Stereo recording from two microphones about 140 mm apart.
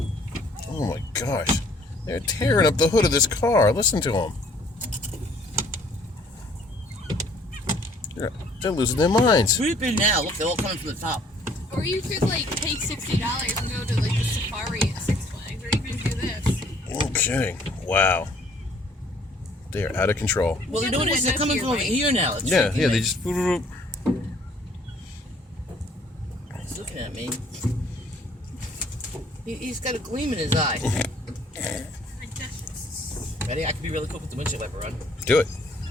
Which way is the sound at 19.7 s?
15° left (ahead or behind).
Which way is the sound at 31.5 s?
15° left (ahead or behind).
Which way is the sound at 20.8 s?
50° right (ahead or behind).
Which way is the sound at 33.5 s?
55° right (ahead or behind).